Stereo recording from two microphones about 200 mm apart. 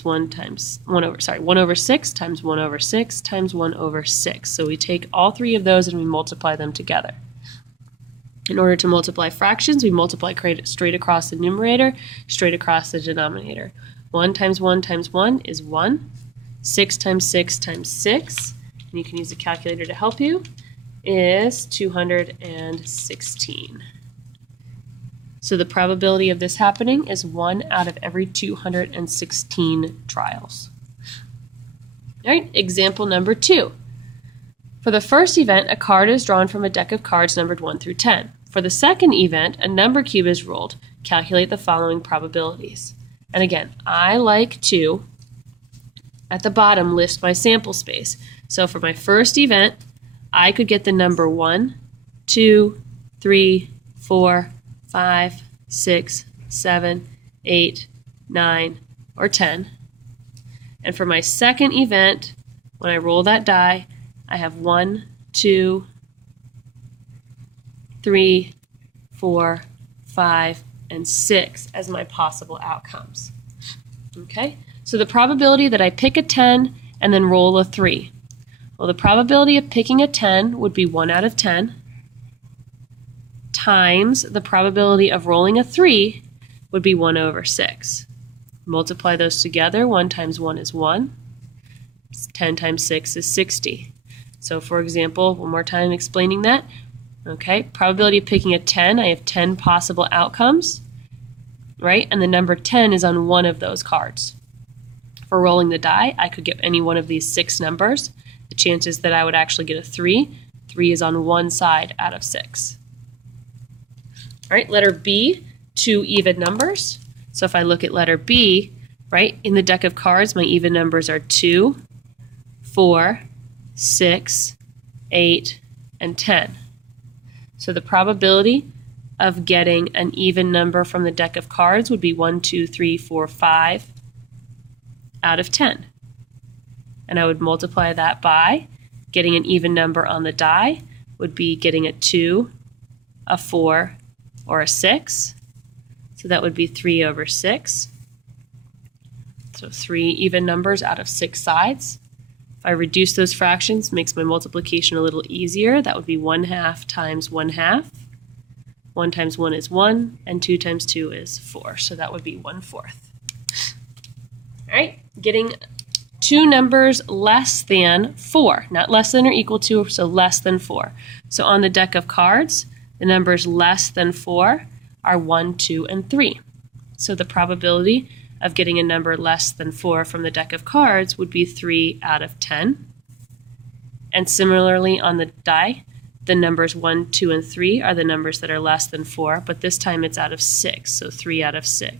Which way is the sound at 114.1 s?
35° right (ahead or behind).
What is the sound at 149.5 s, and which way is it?
Speech, 40° right (ahead or behind).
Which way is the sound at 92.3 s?
35° right (ahead or behind).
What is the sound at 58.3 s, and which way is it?
Speech, 40° right (ahead or behind).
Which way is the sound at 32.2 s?
30° right (ahead or behind).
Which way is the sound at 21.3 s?
40° right (ahead or behind).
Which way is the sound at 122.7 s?
50° right (ahead or behind).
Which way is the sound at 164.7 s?
35° right (ahead or behind).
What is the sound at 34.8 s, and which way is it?
A woman's voice, 20° right (ahead or behind).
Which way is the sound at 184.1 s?
40° right (ahead or behind).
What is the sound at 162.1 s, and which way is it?
Speech, 15° right (ahead or behind).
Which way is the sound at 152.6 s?
45° right (ahead or behind).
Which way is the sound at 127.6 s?
20° right (ahead or behind).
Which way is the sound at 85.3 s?
35° right (ahead or behind).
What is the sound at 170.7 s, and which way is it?
Speech, 45° right (ahead or behind).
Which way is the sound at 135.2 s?
50° right (ahead or behind).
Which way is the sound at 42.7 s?
20° right (ahead or behind).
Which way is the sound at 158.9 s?
45° right (ahead or behind).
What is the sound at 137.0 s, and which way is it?
Speech, 45° right (ahead or behind).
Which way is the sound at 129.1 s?
50° right (ahead or behind).